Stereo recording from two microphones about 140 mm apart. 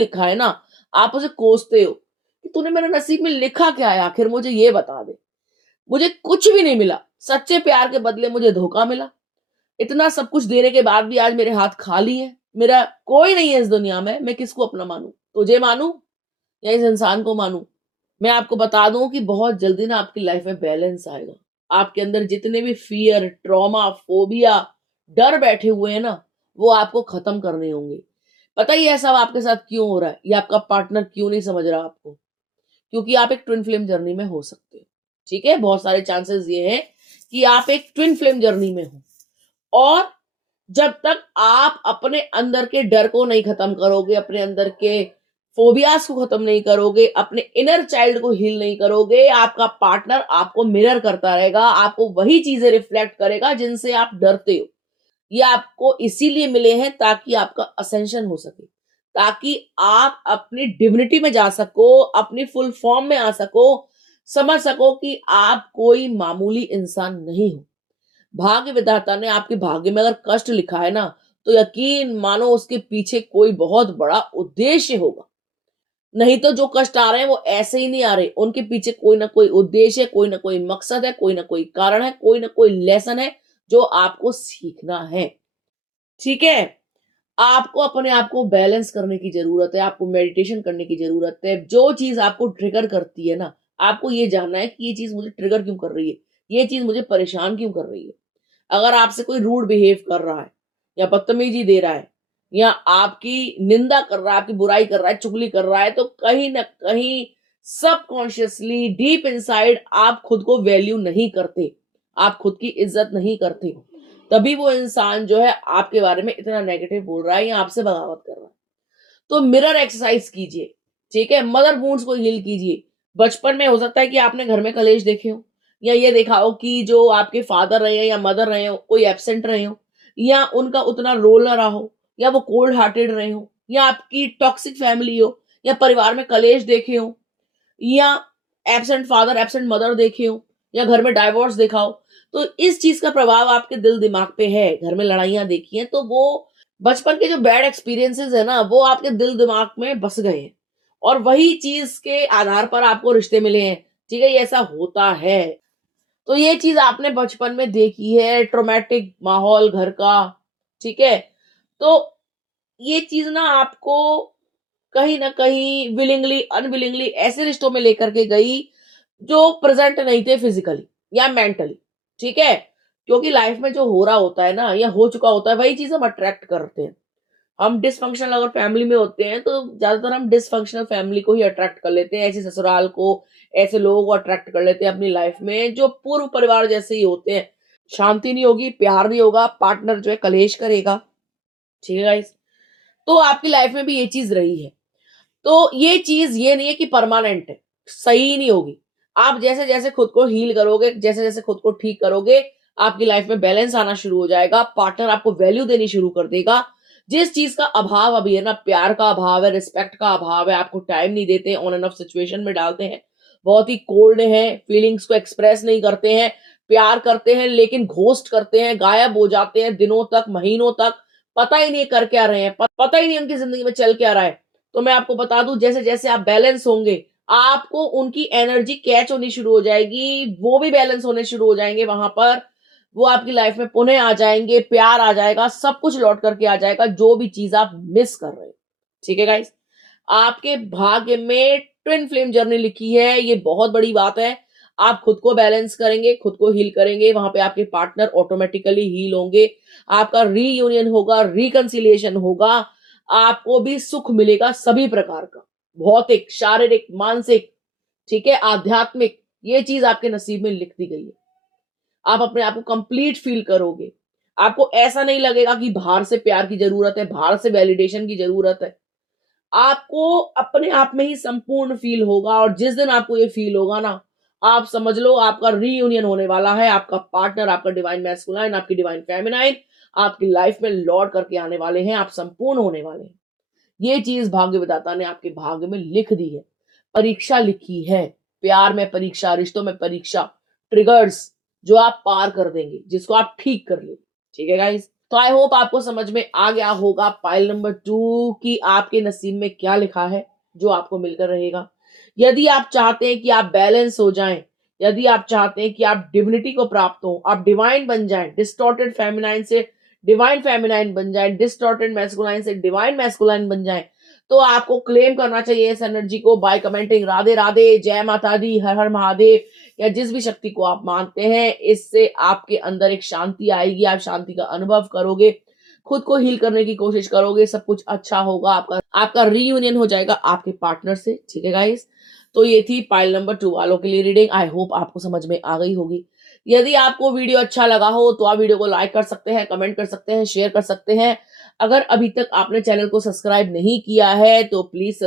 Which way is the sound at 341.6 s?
40° right (ahead or behind).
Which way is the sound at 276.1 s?
40° right (ahead or behind).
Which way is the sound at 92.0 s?
45° right (ahead or behind).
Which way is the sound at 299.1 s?
35° right (ahead or behind).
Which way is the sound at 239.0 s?
40° right (ahead or behind).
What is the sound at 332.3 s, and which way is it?
Speech, 40° right (ahead or behind).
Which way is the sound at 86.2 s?
50° right (ahead or behind).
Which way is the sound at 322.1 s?
30° right (ahead or behind).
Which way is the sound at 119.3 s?
35° right (ahead or behind).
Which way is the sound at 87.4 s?
40° right (ahead or behind).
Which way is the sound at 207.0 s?
40° right (ahead or behind).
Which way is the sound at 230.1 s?
40° right (ahead or behind).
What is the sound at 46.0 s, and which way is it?
Speech, 40° right (ahead or behind).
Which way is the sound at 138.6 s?
45° right (ahead or behind).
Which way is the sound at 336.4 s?
45° right (ahead or behind).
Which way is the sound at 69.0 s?
40° right (ahead or behind).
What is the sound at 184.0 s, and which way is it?
Speech, 40° right (ahead or behind).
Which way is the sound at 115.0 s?
45° right (ahead or behind).